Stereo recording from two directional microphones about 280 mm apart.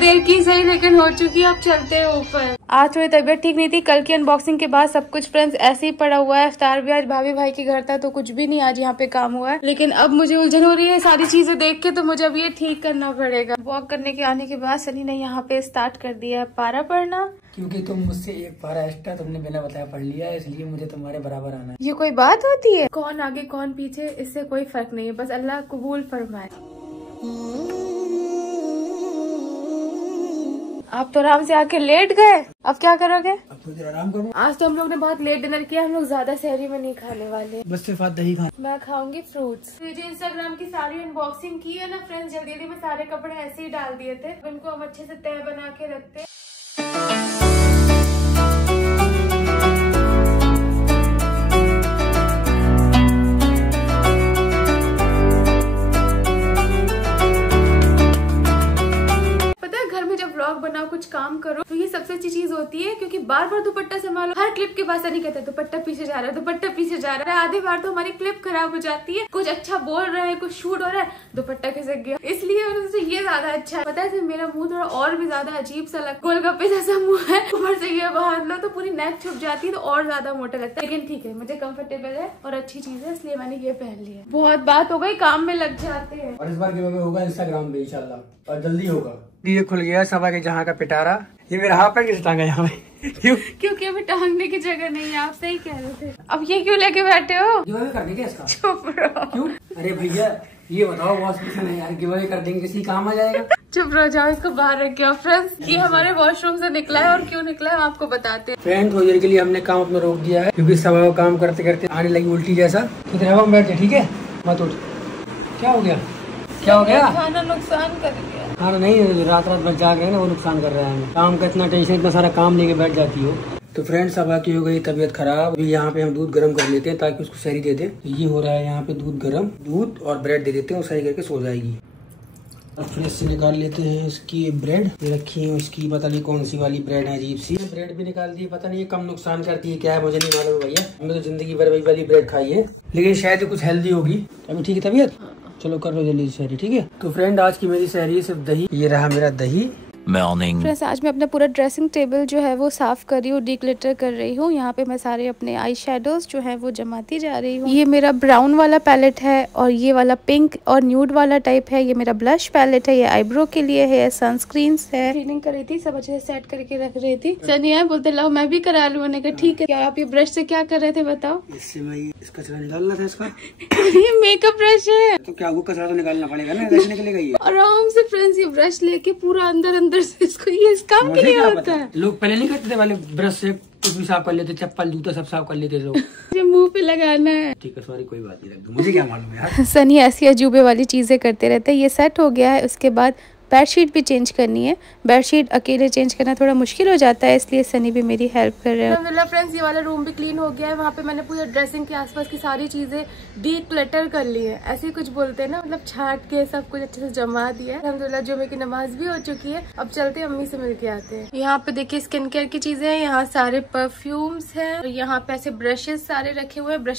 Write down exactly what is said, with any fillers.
देर की सही लेकिन हो चुकी है, अब चलते हैं ऊपर। आज थोड़ी तबीयत ठीक नहीं थी। कल की अनबॉक्सिंग के बाद सब कुछ फ्रेंड्स ऐसे ही पड़ा हुआ है। इफ्तार भी आज भाभी भाई के घर था तो कुछ भी नहीं आज यहाँ पे काम हुआ है, लेकिन अब मुझे उलझन हो रही है सारी चीजें देख के, तो मुझे अब ये ठीक करना पड़ेगा। वॉक करने के आने के बाद सनी ने यहाँ पे स्टार्ट कर दिया है पारा पढ़ना, क्योंकि तुम मुझसे एक पारा एक्स्ट्रा तुमने बिना बताया पढ़ लिया है, इसलिए मुझे तुम्हारे बराबर आना है। ये कोई बात होती है? कौन आगे कौन पीछे इससे कोई फर्क नहीं है, बस अल्लाह कबूल फरमाए। आप तो आराम से आके लेट गए, अब क्या करोगे? अब तो आराम करूँ। आज तो हम लोग ने बहुत लेट डिनर किया, हम लोग ज्यादा सहरी में नहीं खाने वाले, बस सिर्फ दही खाना। मैं खाऊंगी फ्रूट्स। मुझे इंस्टाग्राम की सारी अनबॉक्सिंग की है ना फ्रेंड्स, जल्दी जल्दी में सारे कपड़े ऐसे ही डाल दिए थे, उनको हम अच्छे से तय बना के रखते। बनाओ कुछ काम करो तो ये सबसे अच्छी चीज होती है, क्योंकि बार बार दुपट्टा संभालो। हर क्लिप के बाद नहीं कहते दुपट्टा पीछे जा रहा है, दुपट्टा पीछे जा रहा है। आधी बार तो हमारी क्लिप खराब हो जाती है, कुछ अच्छा बोल रहे हैं, कुछ शूट हो रहा है, दुपट्टा खिसक गया। इसलिए ये ज्यादा अच्छा है। पता है मेरा मुंह थोड़ा और भी ज्यादा अजीब सा लगता है, गोलगप्पे जैसा मुंह है, ऊपर से ये बांध लो तो पूरी नेक छुप जाती है तो और ज्यादा मोटा लगता है। लेकिन ठीक है, मुझे कंफर्टेबल है और अच्छी चीज है, इसलिए मैंने ये पहन लिया। बहुत बात हो गई, काम में लग जाते हैं। और इस बार गिव अवे होगा इंस्टाग्राम पे इंशाल्लाह, और जल्दी होगा। ये खुल गया सभा के जहाँ का पिटारा। ये मेरा हाफ पैंट किसे टांगा यहाँ पे? क्यों? क्योंकि अभी टांगने की जगह नहीं है, आप सही कह रहे थे। अब ये क्यों लेके बैठे हो? गिव अवे कर देंगे इसका। चुप रहो। क्यों? अरे भैया ये बताओ, वॉश बेसिन है यार, गिव अवे कर देंगे, किसी काम आ जाएगा। चुप रहो, जाओ इसको बाहर रखिए। फ्रेंड्स ये हमारे वॉशरूम से निकला है, और क्यों निकला है आपको बताते हैं। फ्रेंड थोड़ी देर के लिए हमने काम अपना रोक दिया है, क्योंकि सब काम करते करते आने लगी उल्टी जैसा। तो ड्राइवर में बैठ जाए, ठीक है? मत उठ। क्या हो गया? क्या हो गया? खाना नुकसान कर गया। हाँ नहीं, रात रात भर जाग रहे हैं ना, वो नुकसान कर रहा है। काम का इतना टेंशन, इतना सारा काम लेके बैठ जाती हो। तो फ्रेंड्स अब आके हो गई तबीयत खराब। अभी यहाँ पे हम दूध गर्म कर लेते हैं ताकि उसको सहरी दे दे। तो ये हो रहा है यहाँ पे दूध गर्म, दूध और ब्रेड दे देते हैं, वो सहरी करके सो जाएगी। अब फ्रिज से निकाल लेते हैं इसकी ब्रेड। ये रखी है उसकी, पता नहीं कौन सी वाली ब्रेड है, अजीब सी ब्रेड भी निकाल दी। पता नहीं ये कम नुकसान करती है क्या है, मुझे नहीं मालूम भैया। हमने तो जिंदगी भर वही वाली ब्रेड खाई है, लेकिन शायद कुछ हेल्दी होगी। अभी ठीक है तबीयत? चलो कर लो जल्दी सहरी, ठीक है? तो फ्रेंड आज की मेरी सहरी सिर्फ दही। ये रहा मेरा दही। फ्रेंड्स आज मैं अपना पूरा ड्रेसिंग टेबल जो है वो साफ कर रही हूँ, डिक्लिटर कर रही हूँ। यहाँ पे मैं सारे अपने आई शेडोज जो है वो जमाती जा रही हूँ। ये मेरा ब्राउन वाला पैलेट है, और ये वाला पिंक और न्यूड वाला टाइप है। ये मेरा ब्लश पैलेट है, ये आईब्रो के लिए है, सनस्क्रीन है। क्लीनिंग कर रही थी, सब अच्छे से सेट करके रख रही थी। सनी है बोलते लाओ मैं भी करा लूँ। मैंने कहा ठीक है। क्या आप ये ब्रश से क्या कर रहे थे बताओ? इससे मैं इसका कचरा निकालना था इसका। ये मेकअप ब्रश है तो क्या वो कचरा तो निकालना पड़ेगा ना, कैसे निकलेगा? आराम से फ्रेंड्स ये ब्रश लेके पूरा अंदर अंदर से इसको, ये इस काम के लिए होता है। लोग पहले नहीं करते थे वाले ब्रश से कुछ भी साफ कर लेते, चप्पल जूता सब साफ कर लेते लोग। ये मुंह पे लगाना है। ठीक है सॉरी, कोई बात नहीं, रख दो, मुझे क्या मालूम यार। सनी ऐसी अजूबे वाली चीजें करते रहते हैं। ये सेट हो गया है, उसके बाद बेडशीट भी चेंज करनी है। बेडशीट अकेले चेंज करना थोड़ा मुश्किल हो जाता है, इसलिए सनी भी मेरी हेल्प कर रहे हैं। अल्हम्दुलिल्लाह फ्रेंड्स ये वाला रूम भी क्लीन हो गया है। वहाँ पे मैंने पूरे ड्रेसिंग के आसपास की सारी चीजें डीक्लटर कर ली है, ऐसे कुछ बोलते हैं ना, मतलब छाट के सब कुछ अच्छे से जमा दिया है। अल्हम्दुलिल्लाह जुमे की नमाज भी हो चुकी है। अब चलते अम्मी से मिल के आते हैं। यहाँ पे देखिए स्किन केयर की चीजें हैं, यहाँ सारे परफ्यूम्स है, यहाँ पे ऐसे ब्रशेस सारे रखे हुए हैं। ब्रश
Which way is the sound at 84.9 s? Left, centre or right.
Centre.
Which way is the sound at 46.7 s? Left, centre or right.
Centre.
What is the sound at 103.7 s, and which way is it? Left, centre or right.
A woman's voice, centre.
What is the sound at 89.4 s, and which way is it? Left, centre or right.
A woman's voice, centre.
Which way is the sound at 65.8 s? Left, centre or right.
Centre.